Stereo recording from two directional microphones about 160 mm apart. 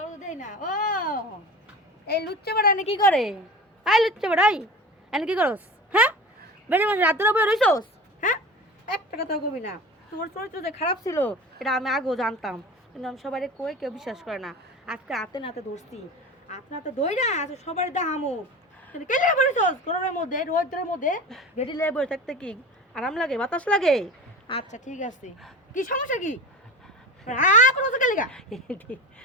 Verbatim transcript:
দেই না ও এই লুচ্চা বড় এনে কি করে আই লুচ্চা বড় আই এনে কি করস হ্যাঁ বেড়ে মাসে রাত ধরে বই রইছস হ্যাঁ একটা কথা কবি না তোর চরিত্র যে খারাপ ছিল এটা আমি আগেও জানতাম কিন্তু আমি সবাই কই কেউ বিশ্বাস করে না আজকে হাতে নাতে ধরছি হাতে নাতে ধই না আজ সবাই দেখামু কেলে বলেছস গরমের মধ্যে রোদের মধ্যে ভেটি লেগে বসে থাকতে কি আরাম লাগে বাতাস লাগে আচ্ছা ঠিক আছে কি সমস্যা কি হ্যাঁ কোনো কেলে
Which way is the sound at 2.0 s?
85° left.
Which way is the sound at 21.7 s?
10° left (ahead or behind).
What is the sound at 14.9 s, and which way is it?
A woman's voice, centre (ahead or behind).